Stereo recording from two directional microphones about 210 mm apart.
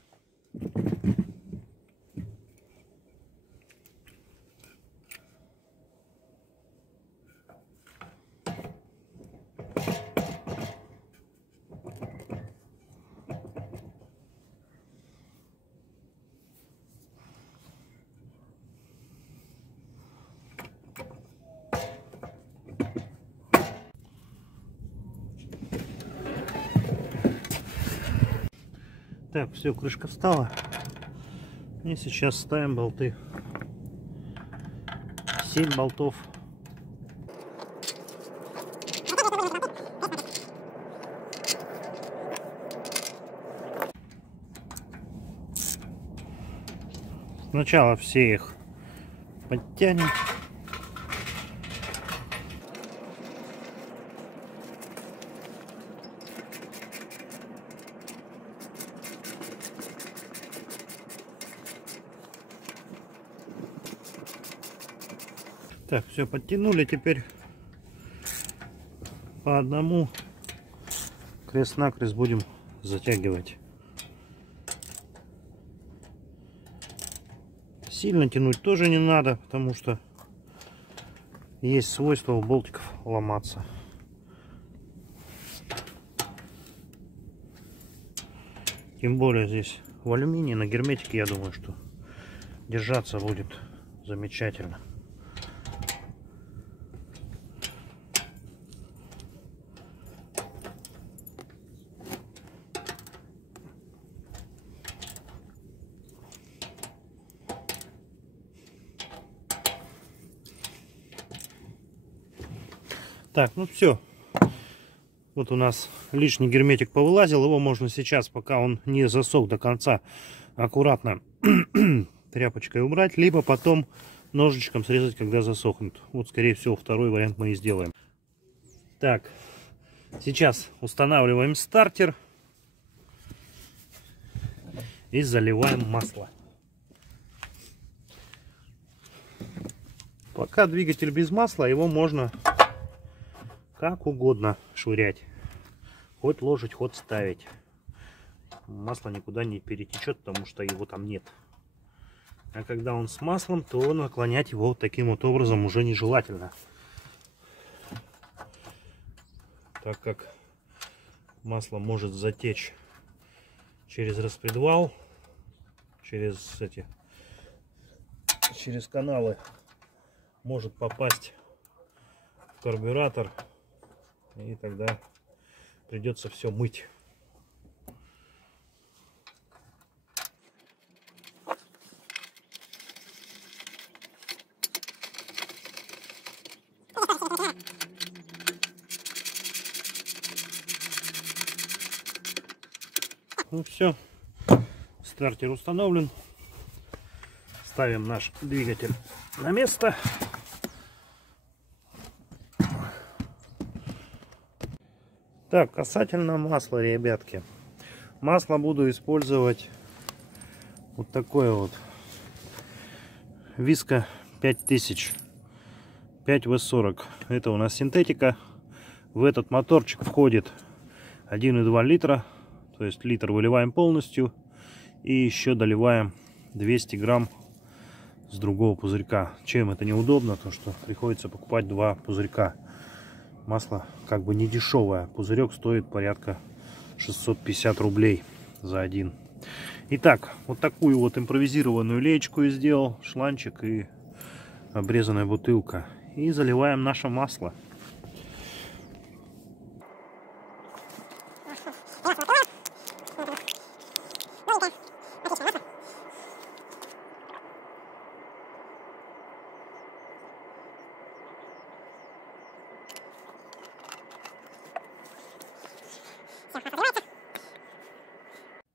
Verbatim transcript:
Так, все, крышка встала. И сейчас ставим болты. семь болтов. Сначала все их подтянем. Так, все подтянули, теперь по одному крест-накрест будем затягивать. Сильно тянуть тоже не надо, потому что есть свойство у болтиков ломаться. Тем более здесь в алюминии, на герметике, я думаю, что держаться будет замечательно. Так, ну все. Вот у нас лишний герметик повылазил. Его можно сейчас, пока он не засох до конца, аккуратно тряпочкой убрать. Либо потом ножичком срезать, когда засохнет. Вот, скорее всего, второй вариант мы и сделаем. Так, сейчас устанавливаем стартер. И заливаем масло. Пока двигатель без масла, его можно как угодно швырять. Хоть ложить, хоть ставить. Масло никуда не перетечет, потому что его там нет. А когда он с маслом, то наклонять его вот таким вот образом уже нежелательно. Так как масло может затечь через распредвал, через эти, через каналы, может попасть в карбюратор. И тогда придется все мыть. Ну все, стартер установлен. Ставим наш двигатель на место. Так, касательно масла, ребятки. Масло буду использовать вот такое вот. Виска пять тысяч. пять вэ сорок. Это у нас синтетика. В этот моторчик входит один и два литра. То есть литр выливаем полностью. И еще доливаем двести грамм с другого пузырька. Чем это неудобно, то что приходится покупать два пузырька. Масло как бы не дешевое. Пузырек стоит порядка шестьсот пятьдесят рублей за один. Итак, вот такую вот импровизированную леечку я сделал. Шланчик и обрезанная бутылка. И заливаем наше масло.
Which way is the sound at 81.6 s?
15° right (ahead or behind).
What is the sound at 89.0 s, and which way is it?
Speech, 35° right (ahead or behind).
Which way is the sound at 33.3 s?
15° left (ahead or behind).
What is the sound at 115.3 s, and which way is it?
Speech, 40° right (ahead or behind).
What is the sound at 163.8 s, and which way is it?
Speech, 40° right (ahead or behind).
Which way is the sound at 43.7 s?
5° right (ahead or behind).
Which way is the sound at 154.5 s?
40° right (ahead or behind).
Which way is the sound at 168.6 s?
30° right (ahead or behind).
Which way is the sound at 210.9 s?
15° right (ahead or behind).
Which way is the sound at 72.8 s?
35° right (ahead or behind).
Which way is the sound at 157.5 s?
30° right (ahead or behind).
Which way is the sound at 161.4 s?
40° right (ahead or behind).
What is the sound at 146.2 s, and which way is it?
Speech, 5° right (ahead or behind).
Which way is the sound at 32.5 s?
5° right (ahead or behind).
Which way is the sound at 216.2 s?
Centre (ahead or behind).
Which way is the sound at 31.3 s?
35° right (ahead or behind).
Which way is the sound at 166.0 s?
40° right (ahead or behind).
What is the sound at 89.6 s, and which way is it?
Speech, 30° right (ahead or behind).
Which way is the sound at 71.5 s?
15° right (ahead or behind).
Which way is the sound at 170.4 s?
30° right (ahead or behind).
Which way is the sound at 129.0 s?
40° right (ahead or behind).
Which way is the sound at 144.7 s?
40° right (ahead or behind).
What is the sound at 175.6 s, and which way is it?
Speech, 35° right (ahead or behind).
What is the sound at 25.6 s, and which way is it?
Music, 45° left (ahead or behind).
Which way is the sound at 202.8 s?
15° right (ahead or behind).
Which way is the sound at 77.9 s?
25° right (ahead or behind).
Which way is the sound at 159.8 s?
35° right (ahead or behind).